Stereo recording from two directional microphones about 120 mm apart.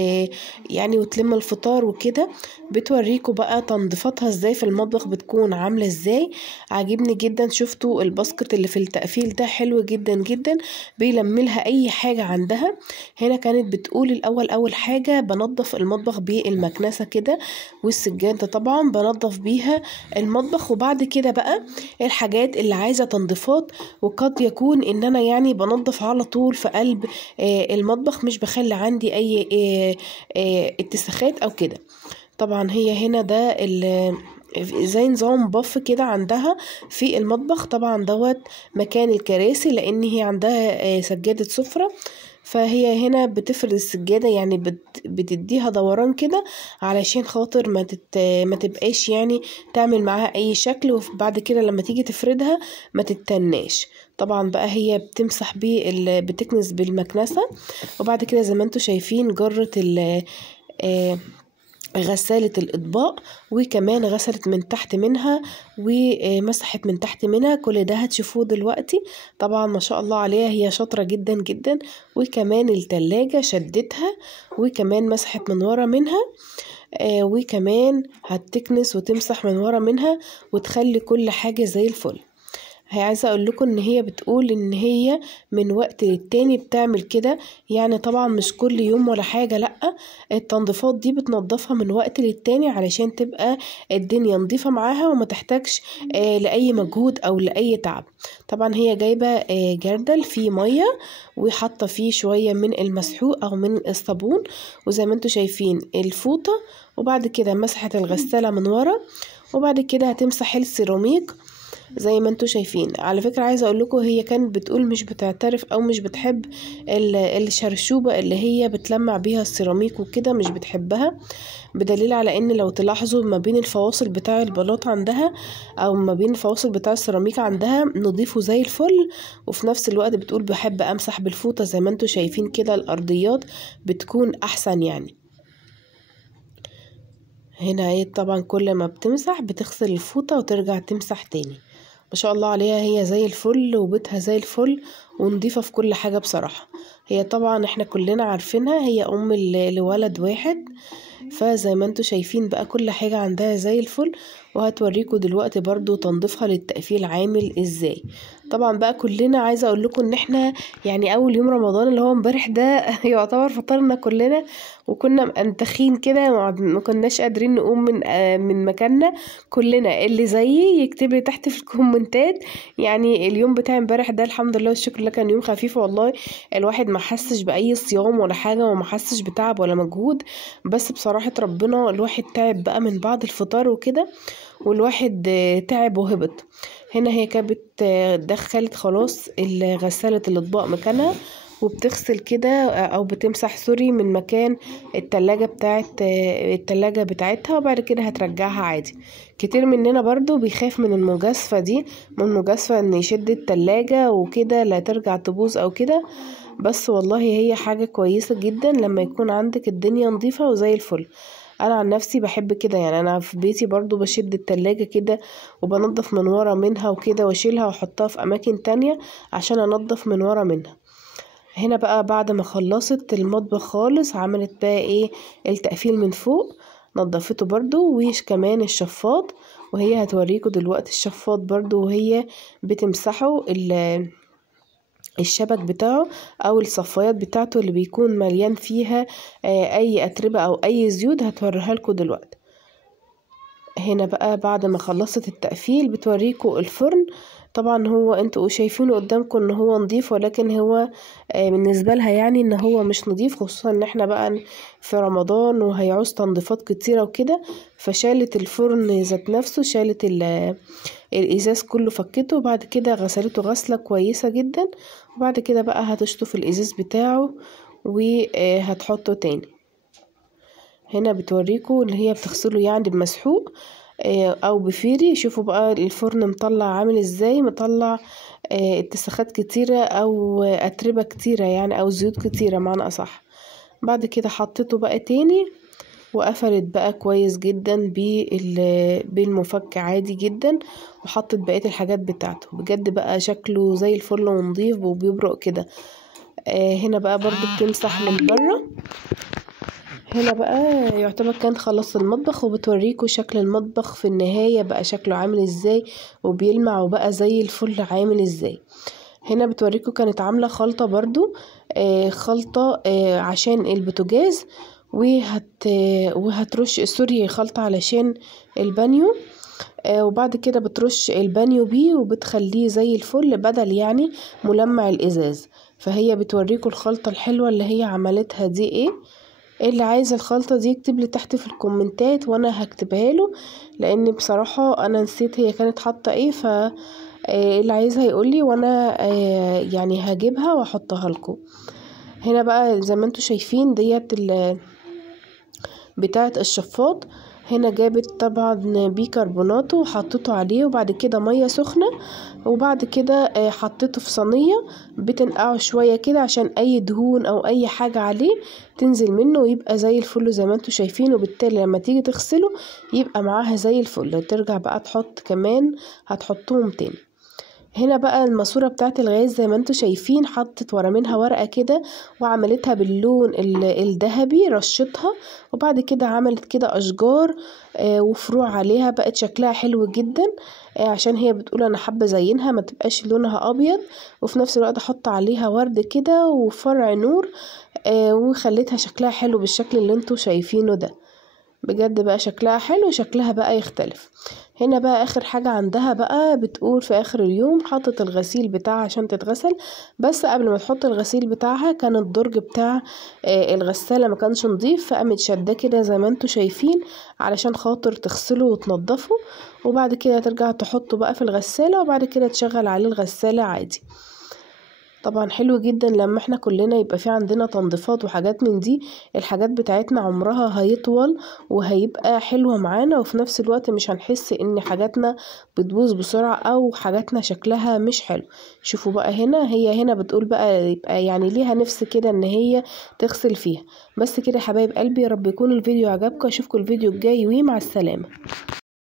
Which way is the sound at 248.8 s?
25° right (ahead or behind).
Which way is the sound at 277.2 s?
40° right (ahead or behind).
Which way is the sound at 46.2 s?
35° right (ahead or behind).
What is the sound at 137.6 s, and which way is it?
Speech, 35° right (ahead or behind).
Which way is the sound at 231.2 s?
25° right (ahead or behind).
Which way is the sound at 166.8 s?
45° right (ahead or behind).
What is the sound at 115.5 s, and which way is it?
Speech, 35° right (ahead or behind).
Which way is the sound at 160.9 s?
50° right (ahead or behind).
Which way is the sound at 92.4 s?
35° right (ahead or behind).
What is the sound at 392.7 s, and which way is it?
Speech, 35° right (ahead or behind).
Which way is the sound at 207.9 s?
30° right (ahead or behind).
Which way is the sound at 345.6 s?
40° right (ahead or behind).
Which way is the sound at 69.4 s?
35° right (ahead or behind).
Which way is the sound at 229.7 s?
35° right (ahead or behind).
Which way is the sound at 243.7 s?
35° right (ahead or behind).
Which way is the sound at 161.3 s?
35° right (ahead or behind).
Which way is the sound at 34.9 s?
45° right (ahead or behind).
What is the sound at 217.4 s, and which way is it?
A woman's voice, 20° right (ahead or behind).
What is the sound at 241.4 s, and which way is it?
Speech, 30° right (ahead or behind).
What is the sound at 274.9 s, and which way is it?
Speech, 35° right (ahead or behind).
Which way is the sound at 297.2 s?
50° right (ahead or behind).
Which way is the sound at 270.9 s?
40° right (ahead or behind).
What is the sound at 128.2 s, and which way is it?
Speech, 45° right (ahead or behind).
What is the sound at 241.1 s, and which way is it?
A woman's voice, 40° right (ahead or behind).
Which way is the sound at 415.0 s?
40° right (ahead or behind).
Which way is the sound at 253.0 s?
30° right (ahead or behind).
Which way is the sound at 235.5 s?
45° right (ahead or behind).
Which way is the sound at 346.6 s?
30° right (ahead or behind).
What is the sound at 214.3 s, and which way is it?
A woman's voice, 40° right (ahead or behind).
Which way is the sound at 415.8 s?
40° right (ahead or behind).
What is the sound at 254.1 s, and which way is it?
Speech, 30° right (ahead or behind).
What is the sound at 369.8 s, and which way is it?
Speech, 35° right (ahead or behind).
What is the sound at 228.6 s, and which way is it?
Speech, 20° right (ahead or behind).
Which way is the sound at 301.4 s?
35° right (ahead or behind).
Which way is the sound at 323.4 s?
35° right (ahead or behind).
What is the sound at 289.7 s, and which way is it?
A woman's voice, 45° right (ahead or behind).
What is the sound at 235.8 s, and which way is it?
A woman's voice, 30° right (ahead or behind).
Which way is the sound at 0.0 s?
30° right (ahead or behind).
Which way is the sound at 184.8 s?
45° right (ahead or behind).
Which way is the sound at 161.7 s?
30° right (ahead or behind).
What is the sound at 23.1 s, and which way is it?
Speech, 40° right (ahead or behind).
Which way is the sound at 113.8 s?
30° right (ahead or behind).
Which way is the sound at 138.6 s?
35° right (ahead or behind).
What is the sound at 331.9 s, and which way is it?
Speech, 40° right (ahead or behind).